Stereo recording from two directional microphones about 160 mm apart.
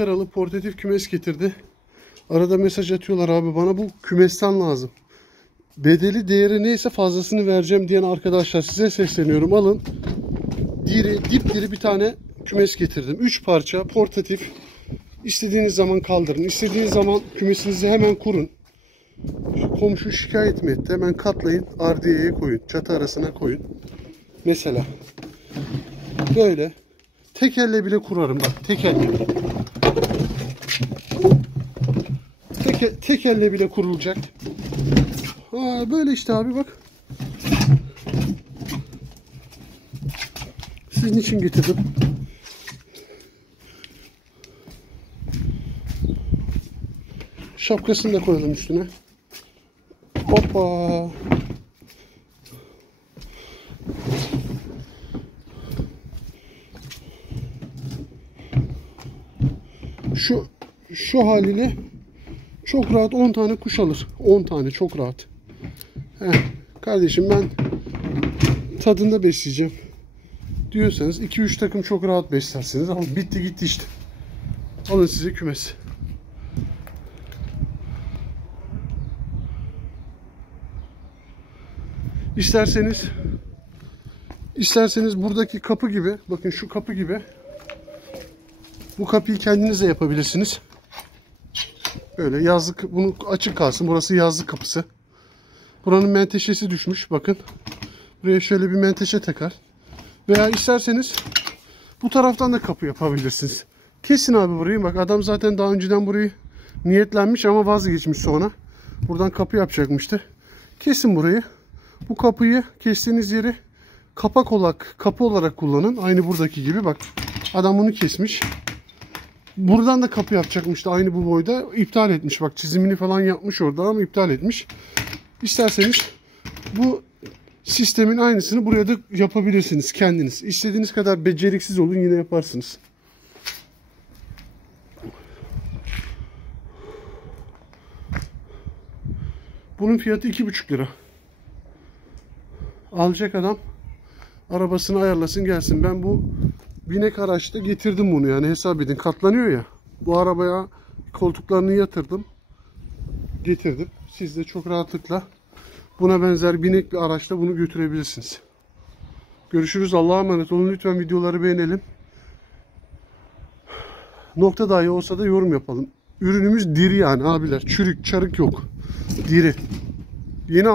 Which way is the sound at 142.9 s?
10° right (ahead or behind).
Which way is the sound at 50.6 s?
45° right (ahead or behind).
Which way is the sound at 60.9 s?
55° right (ahead or behind).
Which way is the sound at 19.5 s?
45° right (ahead or behind).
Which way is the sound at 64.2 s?
30° right (ahead or behind).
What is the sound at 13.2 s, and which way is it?
Speech, 50° right (ahead or behind).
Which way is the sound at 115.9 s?
30° right (ahead or behind).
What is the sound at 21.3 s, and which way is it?
Speech, 20° right (ahead or behind).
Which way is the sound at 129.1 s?
75° right (ahead or behind).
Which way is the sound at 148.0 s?
30° right (ahead or behind).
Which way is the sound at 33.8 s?
35° right (ahead or behind).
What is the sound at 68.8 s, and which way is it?
Speech, 45° right (ahead or behind).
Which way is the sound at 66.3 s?
30° right (ahead or behind).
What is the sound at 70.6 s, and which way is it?
Speech, 35° right (ahead or behind).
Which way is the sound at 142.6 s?
10° right (ahead or behind).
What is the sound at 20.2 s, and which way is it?
Speech, 25° right (ahead or behind).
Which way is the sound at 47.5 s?
35° right (ahead or behind).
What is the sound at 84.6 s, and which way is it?
Speech, 30° right (ahead or behind).